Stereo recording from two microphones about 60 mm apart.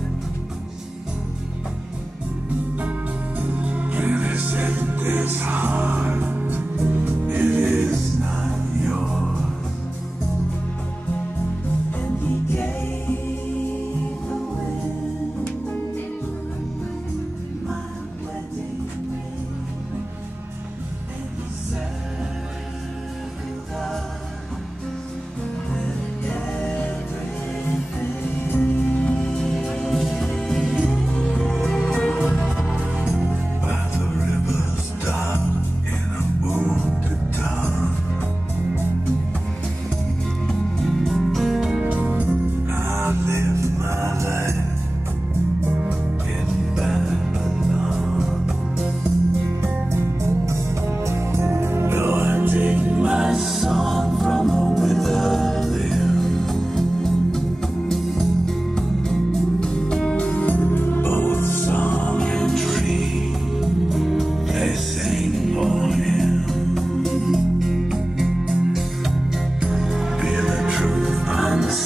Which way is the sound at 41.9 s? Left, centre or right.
Right.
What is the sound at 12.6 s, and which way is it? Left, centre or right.
A capella, left.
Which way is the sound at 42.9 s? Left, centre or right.
Right.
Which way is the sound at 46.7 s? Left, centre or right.
Centre.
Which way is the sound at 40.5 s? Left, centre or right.
Centre.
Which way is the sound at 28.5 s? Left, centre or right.
Left.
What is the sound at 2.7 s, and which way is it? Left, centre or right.
Music, right.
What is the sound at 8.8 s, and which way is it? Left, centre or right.
Music, centre.